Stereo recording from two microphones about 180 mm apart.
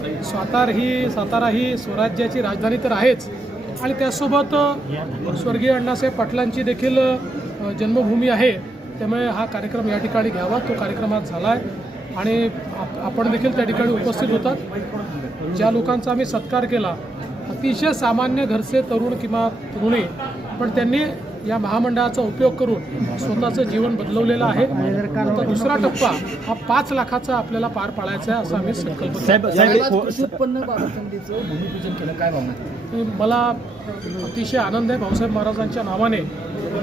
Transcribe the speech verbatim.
सातारा ही सातारा ही स्वराज्याची राजधानी तर आहेच आणि त्यासोबत स्वर्गीय अण्णासाहेब पाटलांची देखील जन्मभूमी आहे। त्यामुळे हा कार्यक्रम या ठिकाणी घ्यावा, तो कार्यक्रमात झाला आहे आणि आपण देखील त्या ठिकाणी उपस्थित होतात। ज्या लोकांचा आम्ही सत्कार केला, अतिशय सामान्य घरचे तरुण किंवा तरुणी, पण त्यांनी या महामंडळाचा उपयोग करून स्वतःचं जीवन बदलवलेलं आहे। आता दुसरा टप्पा हा पाच लाखाचा आपल्याला पार पाडायचा आहे, असा आम्ही संकल्प केला। मला अतिशय आनंद आहे भाऊसाहेब महाराजांच्या नावाने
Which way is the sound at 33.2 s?
Centre (ahead or behind).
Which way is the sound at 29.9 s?
50° right (ahead or behind).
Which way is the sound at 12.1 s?
Centre (ahead or behind).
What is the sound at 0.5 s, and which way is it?
Speech, centre (ahead or behind).